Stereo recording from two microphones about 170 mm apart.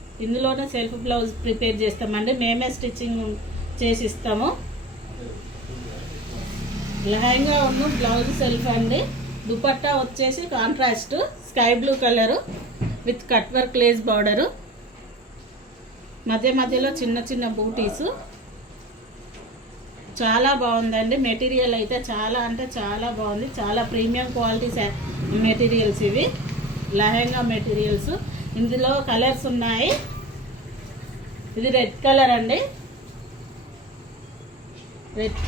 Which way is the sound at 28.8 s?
45° right (ahead or behind).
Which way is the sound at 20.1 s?
40° right (ahead or behind).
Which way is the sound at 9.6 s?
35° right (ahead or behind).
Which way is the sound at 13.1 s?
55° right (ahead or behind).